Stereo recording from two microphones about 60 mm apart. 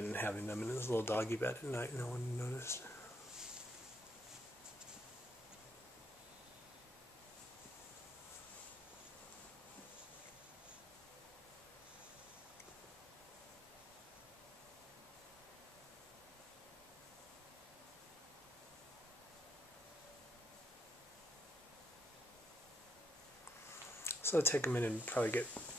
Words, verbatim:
and having them in his little doggy bed at night, no one noticed. So I'll take a minute and probably get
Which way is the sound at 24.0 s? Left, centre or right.
Left.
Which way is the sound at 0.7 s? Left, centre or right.
Left.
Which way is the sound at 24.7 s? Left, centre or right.
Left.